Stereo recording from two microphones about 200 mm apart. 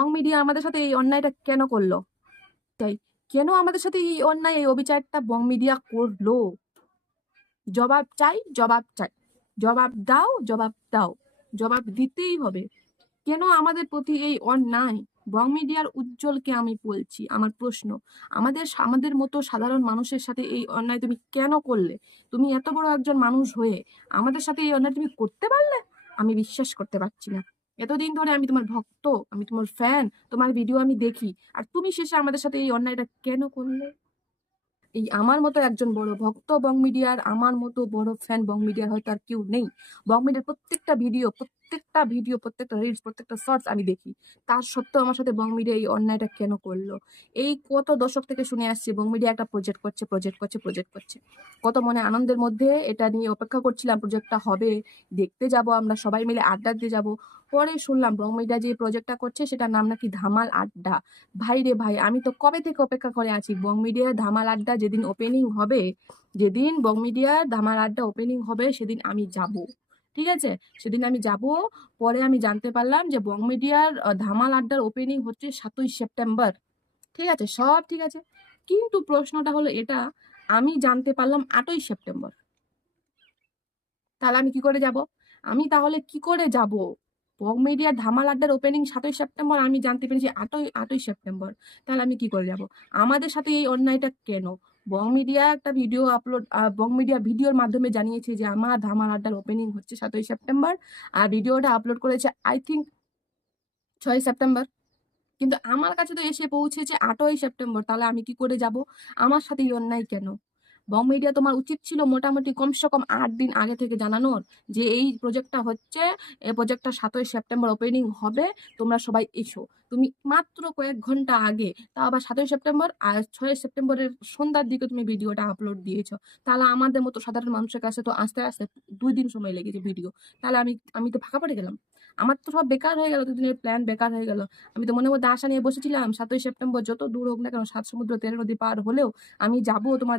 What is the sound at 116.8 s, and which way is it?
Speech, 15° left (ahead or behind).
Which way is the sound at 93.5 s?
20° left (ahead or behind).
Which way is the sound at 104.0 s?
20° left (ahead or behind).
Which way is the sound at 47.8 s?
15° left (ahead or behind).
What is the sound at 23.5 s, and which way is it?
Speech, 25° left (ahead or behind).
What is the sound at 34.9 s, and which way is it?
Speech, 20° left (ahead or behind).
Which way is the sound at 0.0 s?
20° left (ahead or behind).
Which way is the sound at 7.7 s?
20° left (ahead or behind).